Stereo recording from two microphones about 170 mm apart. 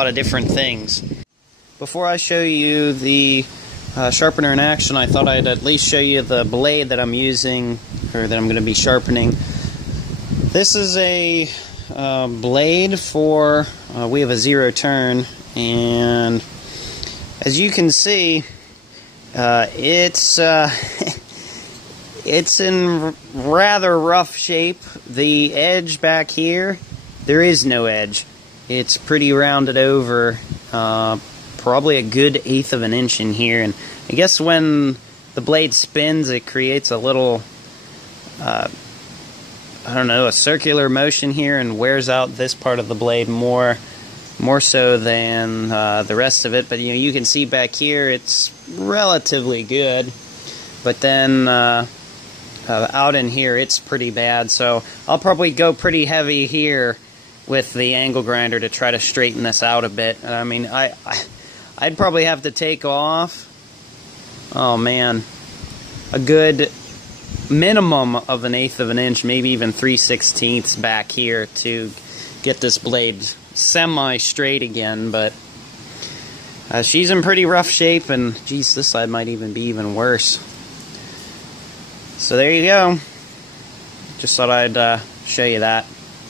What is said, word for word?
lot of different things. Before I show you the uh, sharpener in action, I thought I'd at least show you the blade that I'm using, or that I'm going to be sharpening. This is a uh, blade for, uh, we have a zero turn, and as you can see, uh, it's uh, it's in rather rough shape. The edge back here, there is no edge. It's pretty rounded over, uh, probably a good eighth of an inch in here, and I guess when the blade spins, it creates a little, uh, I don't know, a circular motion here and wears out this part of the blade more. More so than uh, the rest of it, but you know, you can see back here it's relatively good, but then uh, uh, out in here it's pretty bad. So I'll probably go pretty heavy here with the angle grinder to try to straighten this out a bit. I mean, I, I I'd probably have to take off, oh man, a good minimum of an eighth of an inch, maybe even three sixteenths back here to get this blade semi-straight again. But uh, she's in pretty rough shape, and geez, this side might even be even worse. So there you go. Just thought I'd uh, show you that.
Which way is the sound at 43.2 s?
Centre (ahead or behind).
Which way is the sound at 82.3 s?
15° left (ahead or behind).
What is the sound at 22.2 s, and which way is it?
Speech, 15° left (ahead or behind).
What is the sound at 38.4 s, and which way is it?
Speech, 15° left (ahead or behind).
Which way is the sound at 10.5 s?
15° left (ahead or behind).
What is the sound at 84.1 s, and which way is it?
Speech, 15° left (ahead or behind).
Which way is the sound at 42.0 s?
Centre (ahead or behind).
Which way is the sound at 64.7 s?
20° left (ahead or behind).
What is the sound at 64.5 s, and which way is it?
Speech, 20° left (ahead or behind).